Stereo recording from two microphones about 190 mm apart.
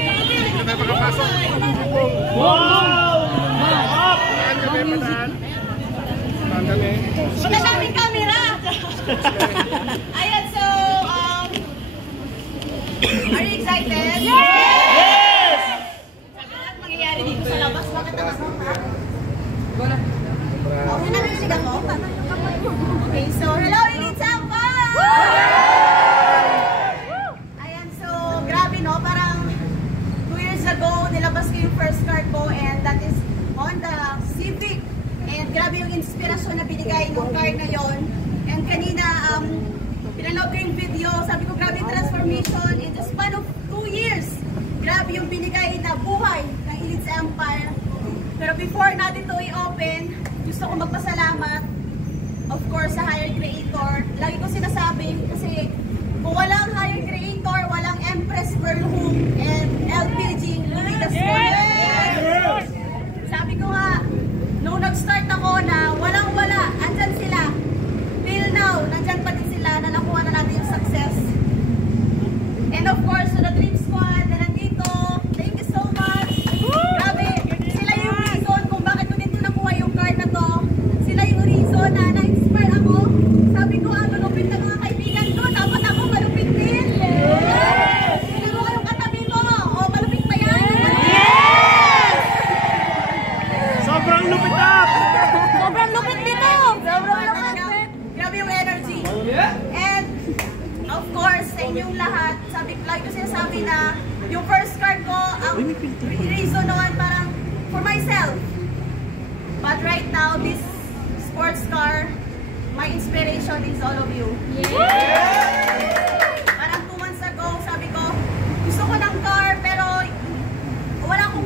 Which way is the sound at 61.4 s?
30° right (ahead or behind).